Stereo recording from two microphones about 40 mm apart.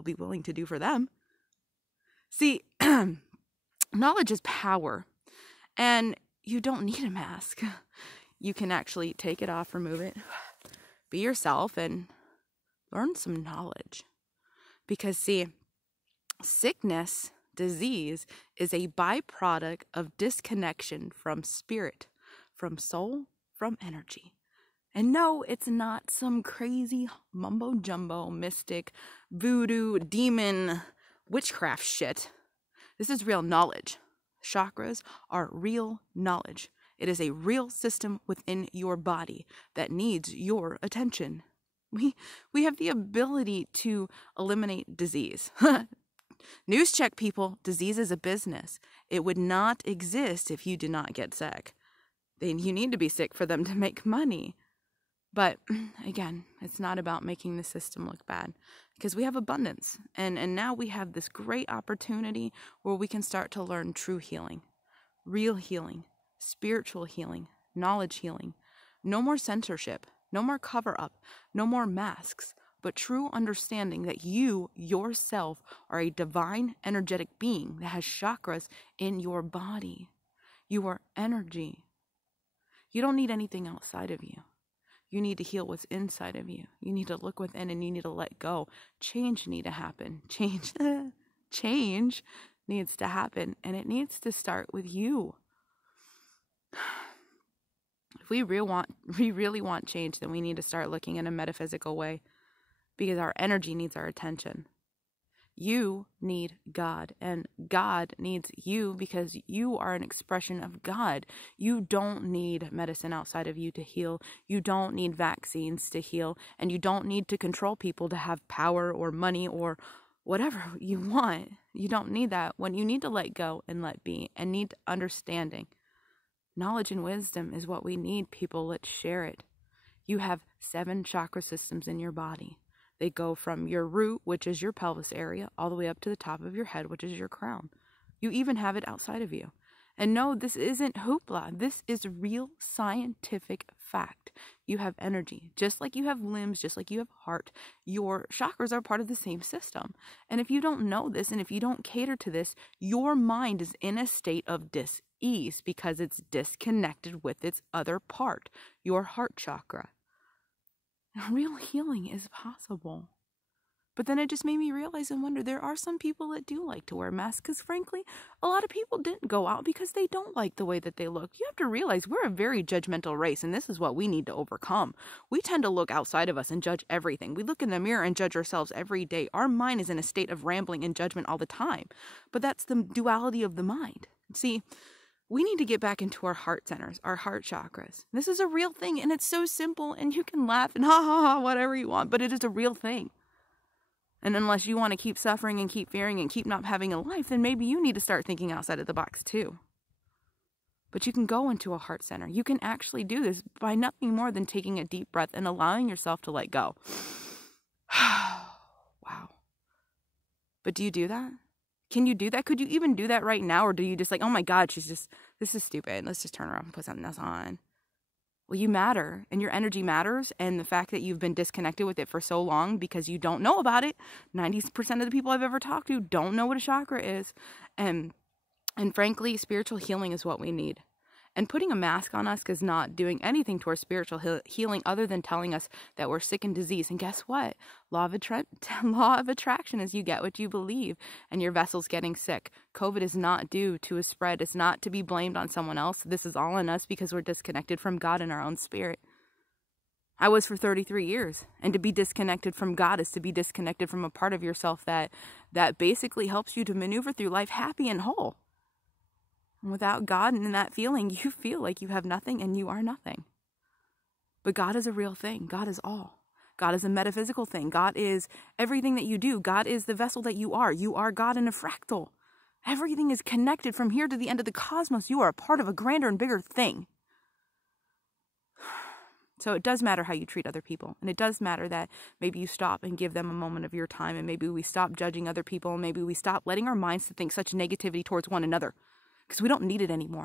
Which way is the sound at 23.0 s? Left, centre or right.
Left.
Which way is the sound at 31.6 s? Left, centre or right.
Centre.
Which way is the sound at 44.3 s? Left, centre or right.
Centre.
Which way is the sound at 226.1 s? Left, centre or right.
Left.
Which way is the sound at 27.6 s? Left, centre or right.
Centre.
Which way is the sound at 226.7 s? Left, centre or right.
Left.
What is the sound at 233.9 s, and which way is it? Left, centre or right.
Speech, left.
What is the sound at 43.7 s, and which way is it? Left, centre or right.
Speech, left.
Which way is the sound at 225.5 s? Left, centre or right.
Left.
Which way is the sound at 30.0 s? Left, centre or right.
Centre.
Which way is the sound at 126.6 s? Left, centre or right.
Left.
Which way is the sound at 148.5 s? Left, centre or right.
Left.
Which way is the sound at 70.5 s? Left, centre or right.
Left.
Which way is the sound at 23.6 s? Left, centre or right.
Centre.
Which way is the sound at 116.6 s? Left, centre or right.
Left.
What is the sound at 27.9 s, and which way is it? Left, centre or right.
Speech, left.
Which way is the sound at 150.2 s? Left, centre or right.
Left.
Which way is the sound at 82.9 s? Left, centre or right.
Left.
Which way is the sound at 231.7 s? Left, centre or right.
Left.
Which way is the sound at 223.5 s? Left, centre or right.
Left.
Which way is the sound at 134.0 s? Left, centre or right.
Left.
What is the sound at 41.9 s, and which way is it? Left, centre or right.
Speech, centre.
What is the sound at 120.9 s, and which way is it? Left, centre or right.
Speech, left.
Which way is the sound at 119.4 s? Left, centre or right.
Left.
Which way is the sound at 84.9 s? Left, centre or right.
Left.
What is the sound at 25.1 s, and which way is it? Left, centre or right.
Speech, left.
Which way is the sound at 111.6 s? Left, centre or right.
Left.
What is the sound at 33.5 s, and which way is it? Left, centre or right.
Speech, centre.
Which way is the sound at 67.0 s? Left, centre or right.
Centre.